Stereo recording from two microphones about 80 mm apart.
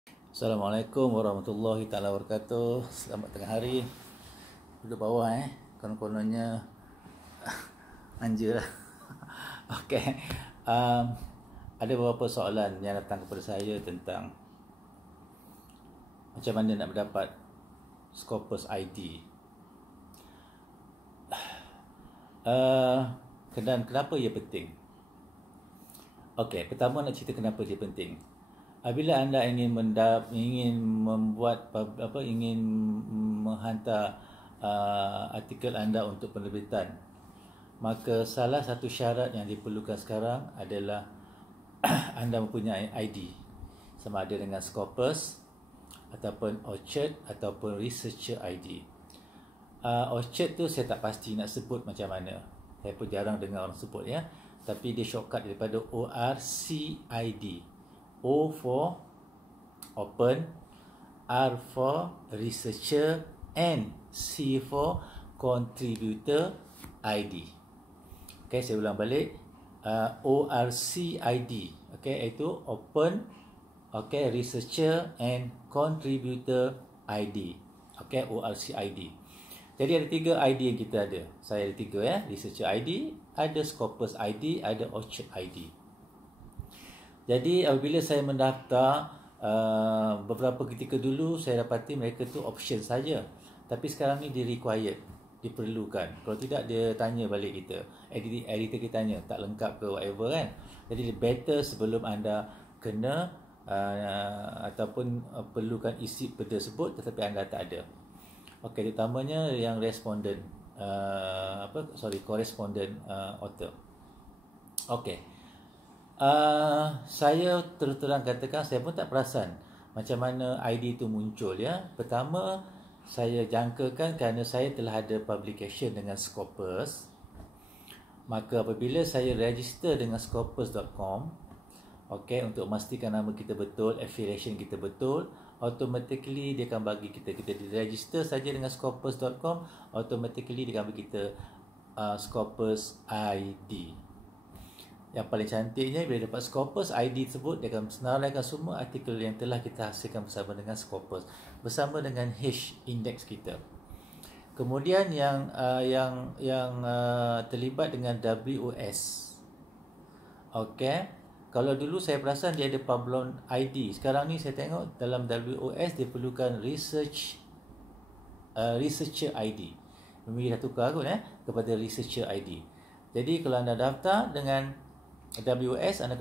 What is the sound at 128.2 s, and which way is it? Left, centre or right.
Mantra, right.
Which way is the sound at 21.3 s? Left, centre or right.
Right.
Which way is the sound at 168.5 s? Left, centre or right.
Centre.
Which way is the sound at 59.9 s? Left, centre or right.
Centre.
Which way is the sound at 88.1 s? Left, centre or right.
Centre.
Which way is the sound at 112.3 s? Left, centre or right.
Centre.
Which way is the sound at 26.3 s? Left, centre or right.
Centre.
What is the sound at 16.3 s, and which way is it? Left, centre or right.
Speech, centre.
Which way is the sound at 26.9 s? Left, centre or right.
Centre.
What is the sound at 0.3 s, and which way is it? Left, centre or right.
Speech, centre.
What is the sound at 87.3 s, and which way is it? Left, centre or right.
Speech, centre.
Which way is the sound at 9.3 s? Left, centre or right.
Centre.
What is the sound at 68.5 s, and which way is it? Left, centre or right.
Speech, centre.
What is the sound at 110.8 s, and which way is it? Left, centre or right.
Speech, centre.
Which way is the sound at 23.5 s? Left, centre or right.
Centre.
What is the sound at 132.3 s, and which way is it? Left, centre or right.
Speech, centre.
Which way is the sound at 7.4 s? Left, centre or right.
Centre.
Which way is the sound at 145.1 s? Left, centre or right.
Centre.